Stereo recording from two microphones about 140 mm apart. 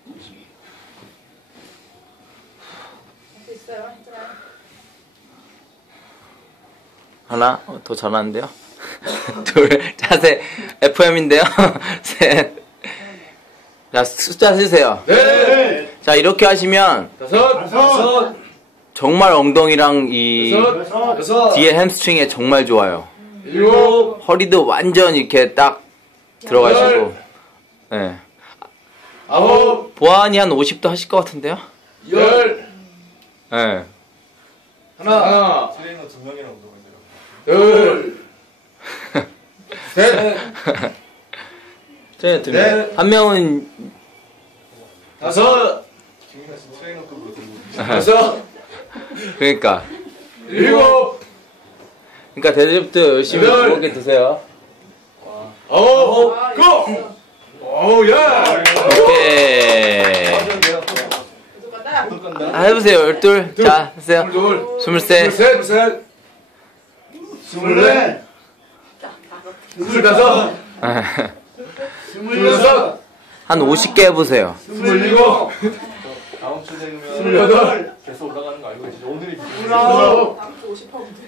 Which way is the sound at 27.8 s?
10° left (ahead or behind).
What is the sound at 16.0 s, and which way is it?
Speech, 15° left (ahead or behind).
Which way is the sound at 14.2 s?
25° left (ahead or behind).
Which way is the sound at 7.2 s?
20° right (ahead or behind).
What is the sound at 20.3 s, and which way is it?
Speech, 15° left (ahead or behind).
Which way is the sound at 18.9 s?
15° left (ahead or behind).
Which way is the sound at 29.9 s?
5° left (ahead or behind).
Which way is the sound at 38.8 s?
5° left (ahead or behind).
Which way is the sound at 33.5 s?
5° left (ahead or behind).